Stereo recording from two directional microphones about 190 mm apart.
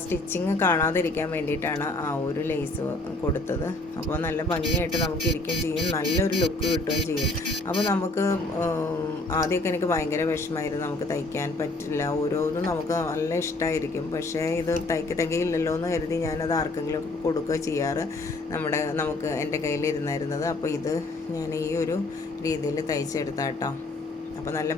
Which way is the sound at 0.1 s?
10° left (ahead or behind).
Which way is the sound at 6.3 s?
Centre (ahead or behind).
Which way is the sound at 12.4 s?
15° left (ahead or behind).